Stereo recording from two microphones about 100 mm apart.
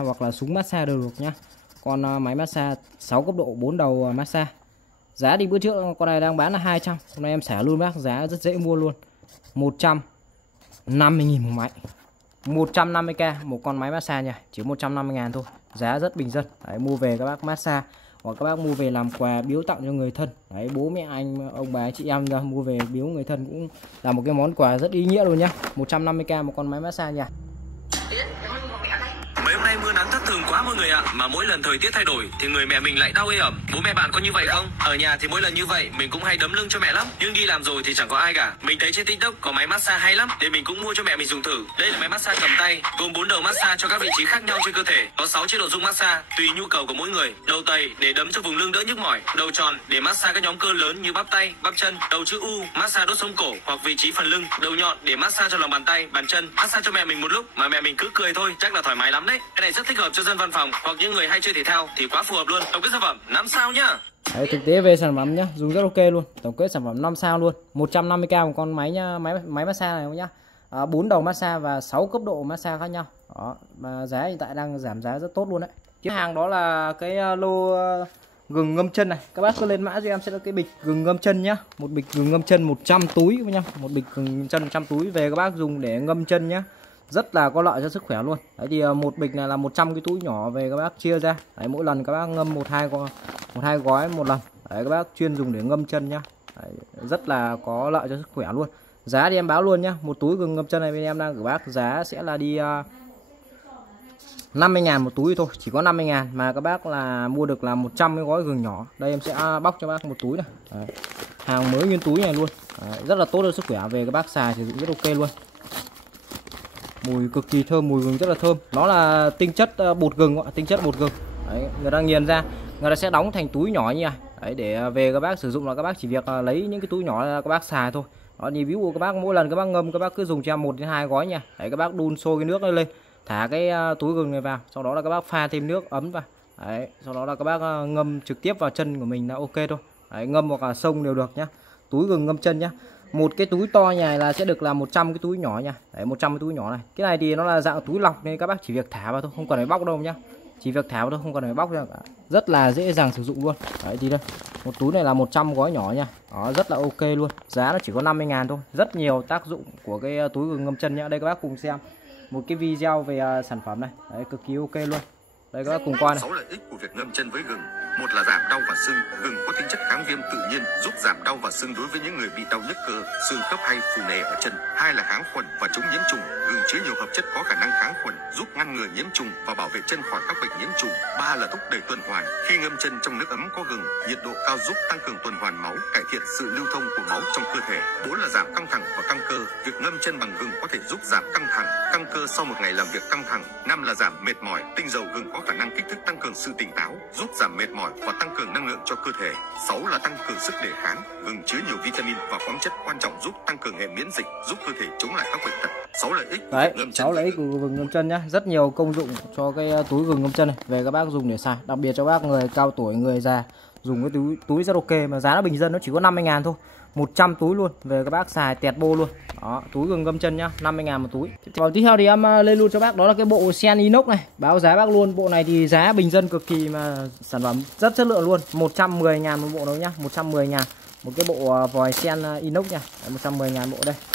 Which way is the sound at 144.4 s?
45° right (ahead or behind).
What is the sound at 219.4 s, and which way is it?
Speech, 15° right (ahead or behind).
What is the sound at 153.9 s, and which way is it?
Speech, 50° left (ahead or behind).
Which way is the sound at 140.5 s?
15° right (ahead or behind).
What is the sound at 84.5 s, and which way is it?
Speech, 5° right (ahead or behind).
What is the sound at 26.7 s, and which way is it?
Speech, 40° left (ahead or behind).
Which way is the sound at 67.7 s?
65° left (ahead or behind).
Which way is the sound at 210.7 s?
60° left (ahead or behind).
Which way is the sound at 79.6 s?
30° right (ahead or behind).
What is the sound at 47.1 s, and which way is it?
A man's voice, 20° right (ahead or behind).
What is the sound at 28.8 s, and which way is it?
Speech, 30° right (ahead or behind).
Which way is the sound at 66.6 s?
50° left (ahead or behind).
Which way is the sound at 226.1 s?
60° left (ahead or behind).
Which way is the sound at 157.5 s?
35° left (ahead or behind).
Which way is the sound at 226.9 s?
25° right (ahead or behind).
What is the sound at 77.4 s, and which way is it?
Speech, 30° left (ahead or behind).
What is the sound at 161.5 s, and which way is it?
A man's voice, 25° right (ahead or behind).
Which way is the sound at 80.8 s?
50° right (ahead or behind).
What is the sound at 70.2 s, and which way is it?
Speech, 40° left (ahead or behind).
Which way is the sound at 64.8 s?
80° left.